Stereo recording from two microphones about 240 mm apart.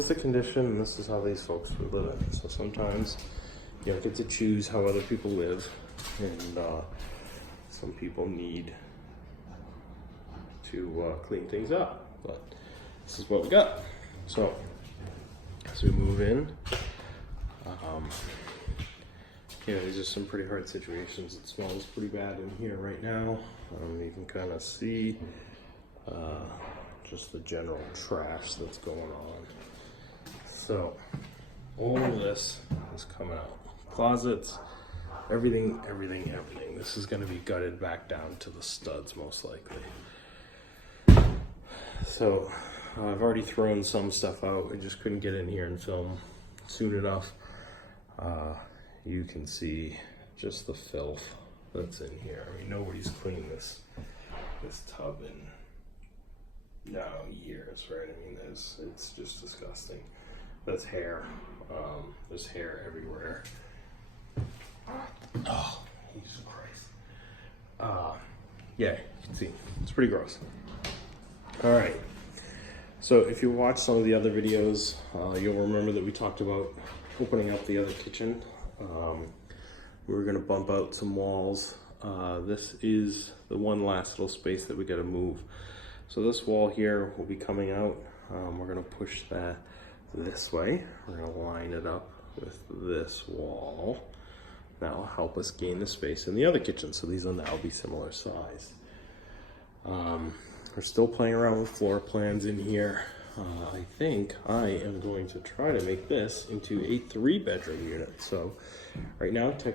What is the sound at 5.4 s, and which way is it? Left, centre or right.
Speech, left.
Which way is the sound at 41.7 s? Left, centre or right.
Centre.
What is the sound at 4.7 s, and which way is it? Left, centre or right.
Speech, left.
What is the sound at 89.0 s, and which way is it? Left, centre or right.
Speech, centre.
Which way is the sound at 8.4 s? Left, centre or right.
Centre.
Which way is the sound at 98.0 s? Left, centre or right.
Left.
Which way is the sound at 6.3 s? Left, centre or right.
Left.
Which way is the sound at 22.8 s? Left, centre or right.
Left.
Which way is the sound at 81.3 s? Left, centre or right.
Centre.